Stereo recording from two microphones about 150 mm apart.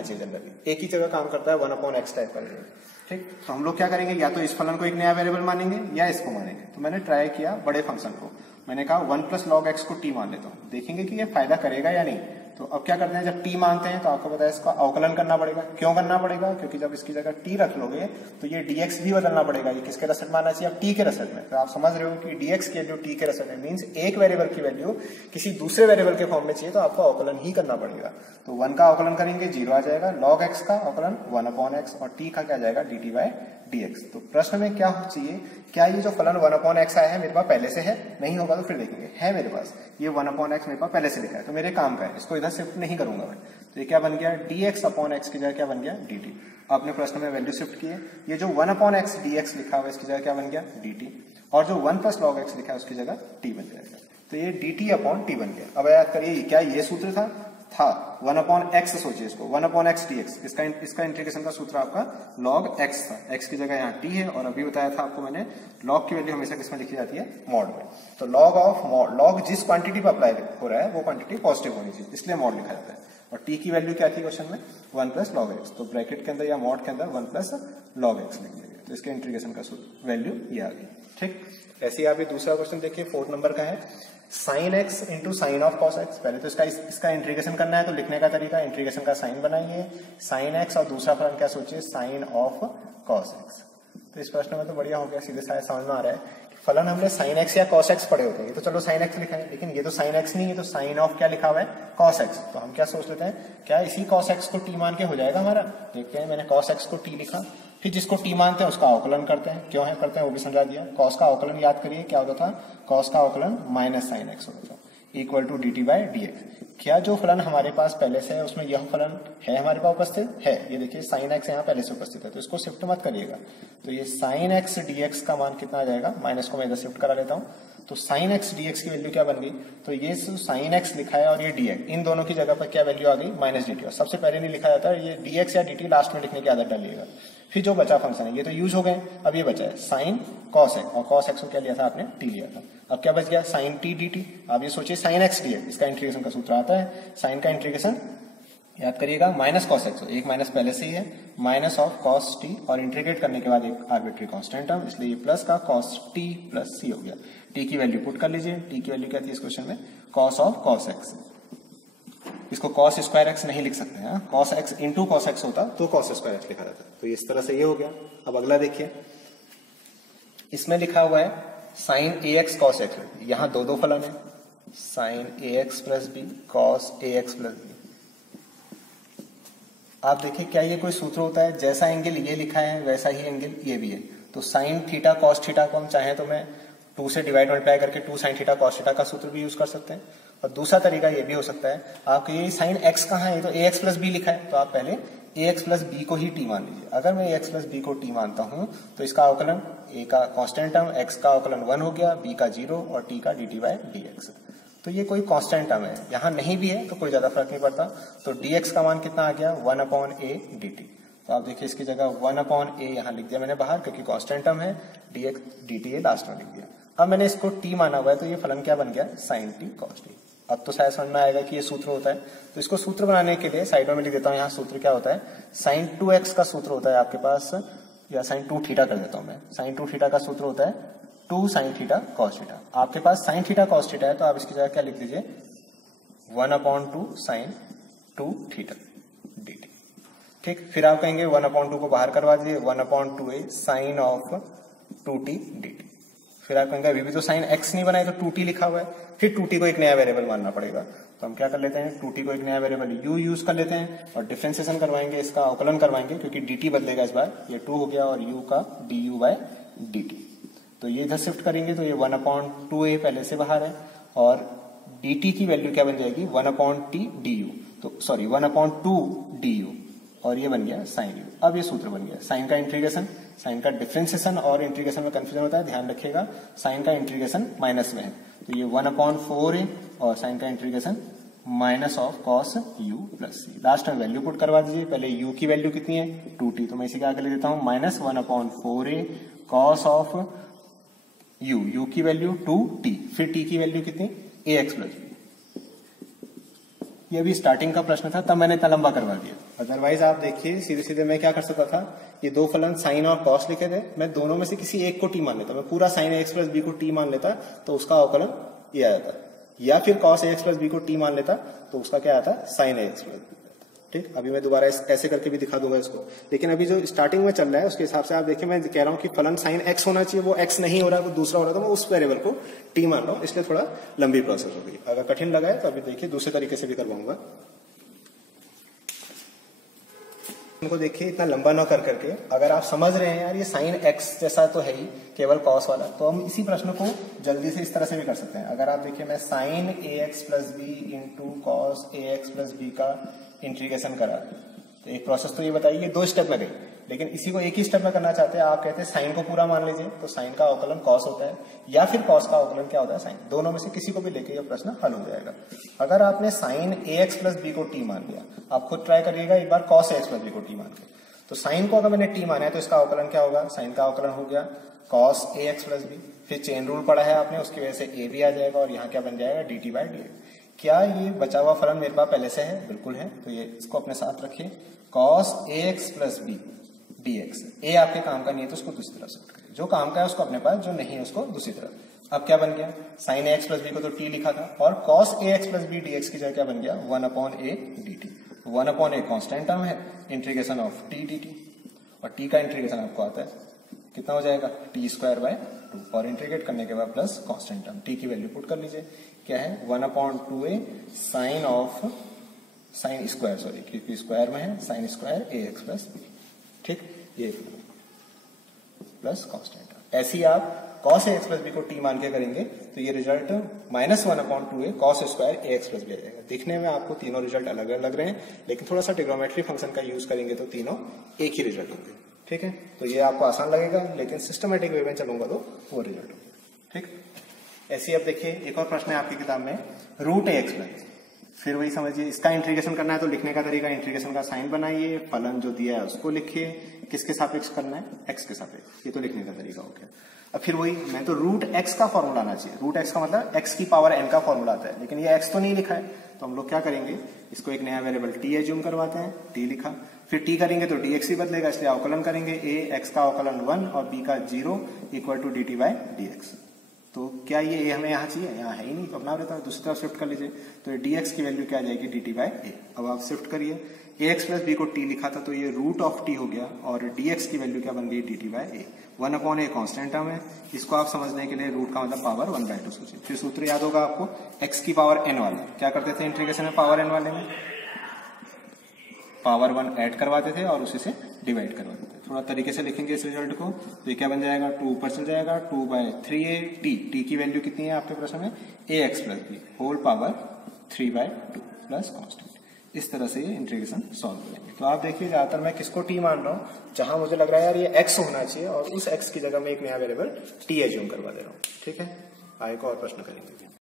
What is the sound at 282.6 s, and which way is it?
Speech, 20° left (ahead or behind).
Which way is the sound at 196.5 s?
40° left (ahead or behind).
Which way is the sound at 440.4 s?
30° left (ahead or behind).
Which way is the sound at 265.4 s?
40° left (ahead or behind).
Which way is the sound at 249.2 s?
50° left (ahead or behind).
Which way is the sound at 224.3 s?
30° left (ahead or behind).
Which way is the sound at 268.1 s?
35° left (ahead or behind).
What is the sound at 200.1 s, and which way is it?
A woman's voice, 45° left (ahead or behind).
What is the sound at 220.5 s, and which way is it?
A man's voice, 35° left (ahead or behind).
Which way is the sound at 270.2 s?
30° left (ahead or behind).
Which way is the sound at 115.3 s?
30° left (ahead or behind).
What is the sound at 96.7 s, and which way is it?
A man's voice, 35° left (ahead or behind).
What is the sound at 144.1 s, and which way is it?
A man's voice, 35° left (ahead or behind).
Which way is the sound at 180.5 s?
40° left (ahead or behind).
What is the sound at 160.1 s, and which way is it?
A man's voice, 35° left (ahead or behind).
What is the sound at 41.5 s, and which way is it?
A man's voice, 15° left (ahead or behind).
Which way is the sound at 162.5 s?
35° left (ahead or behind).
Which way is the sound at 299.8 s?
70° left (ahead or behind).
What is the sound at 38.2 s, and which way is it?
A man's voice, 25° left (ahead or behind).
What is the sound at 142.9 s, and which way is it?
A man's voice, 40° left (ahead or behind).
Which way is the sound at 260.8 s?
35° left (ahead or behind).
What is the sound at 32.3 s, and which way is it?
A man's voice, 15° left (ahead or behind).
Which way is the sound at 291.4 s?
20° left (ahead or behind).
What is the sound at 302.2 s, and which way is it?
A man's voice, 55° left (ahead or behind).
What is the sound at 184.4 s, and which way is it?
Speech, 45° left (ahead or behind).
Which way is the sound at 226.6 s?
25° left (ahead or behind).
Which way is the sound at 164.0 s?
45° left (ahead or behind).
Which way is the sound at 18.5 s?
15° left (ahead or behind).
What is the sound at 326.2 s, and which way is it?
A man's voice, 45° left (ahead or behind).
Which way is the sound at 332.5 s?
40° left (ahead or behind).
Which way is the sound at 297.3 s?
40° left (ahead or behind).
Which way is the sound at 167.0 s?
70° left (ahead or behind).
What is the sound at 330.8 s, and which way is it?
A man's voice, 60° left (ahead or behind).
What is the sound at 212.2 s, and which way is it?
A man's voice, 40° left (ahead or behind).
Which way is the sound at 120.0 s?
35° left (ahead or behind).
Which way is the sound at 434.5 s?
15° left (ahead or behind).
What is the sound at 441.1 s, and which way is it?
A man's voice, 20° left (ahead or behind).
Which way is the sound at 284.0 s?
40° left (ahead or behind).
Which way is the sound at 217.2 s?
35° left (ahead or behind).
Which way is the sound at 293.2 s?
40° left (ahead or behind).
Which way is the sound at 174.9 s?
30° left (ahead or behind).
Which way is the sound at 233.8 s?
45° left (ahead or behind).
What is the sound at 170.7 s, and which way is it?
Speech, 45° left (ahead or behind).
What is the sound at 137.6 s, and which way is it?
A man's voice, 35° left (ahead or behind).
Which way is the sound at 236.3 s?
35° left (ahead or behind).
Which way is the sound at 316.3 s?
90° left.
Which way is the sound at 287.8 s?
15° left (ahead or behind).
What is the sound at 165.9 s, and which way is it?
Speech, 55° left (ahead or behind).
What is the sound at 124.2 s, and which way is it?
A man's voice, 30° left (ahead or behind).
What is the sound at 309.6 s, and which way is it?
A man's voice, 55° left (ahead or behind).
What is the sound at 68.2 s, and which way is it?
A man's voice, 10° left (ahead or behind).